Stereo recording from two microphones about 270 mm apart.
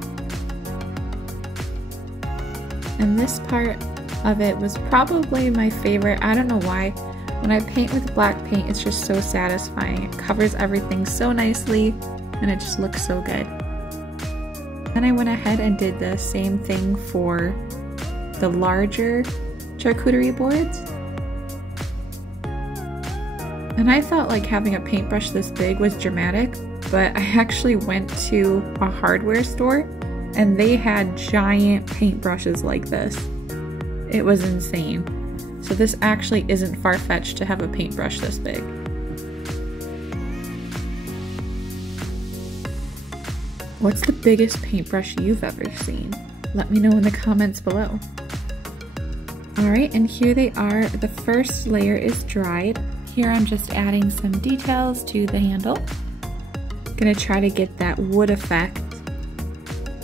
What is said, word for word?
And this part of it was probably my favorite. I don't know why. When I paint with black paint, it's just so satisfying. It covers everything so nicely and it just looks so good. Then I went ahead and did the same thing for the larger charcuterie boards. And I thought like having a paintbrush this big was dramatic, but I actually went to a hardware store and they had giant paintbrushes like this. It was insane. So this actually isn't far-fetched to have a paintbrush this big. What's the biggest paintbrush you've ever seen? Let me know in the comments below. Alright, and here they are. The first layer is dried. Here I'm just adding some details to the handle. Gonna try to get that wood effect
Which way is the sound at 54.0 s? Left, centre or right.
Centre.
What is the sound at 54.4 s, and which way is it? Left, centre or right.
A woman's voice, centre.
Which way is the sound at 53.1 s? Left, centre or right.
Centre.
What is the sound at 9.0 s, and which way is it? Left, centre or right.
Speech, centre.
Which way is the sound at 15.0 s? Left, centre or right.
Left.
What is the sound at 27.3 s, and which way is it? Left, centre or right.
Speech, centre.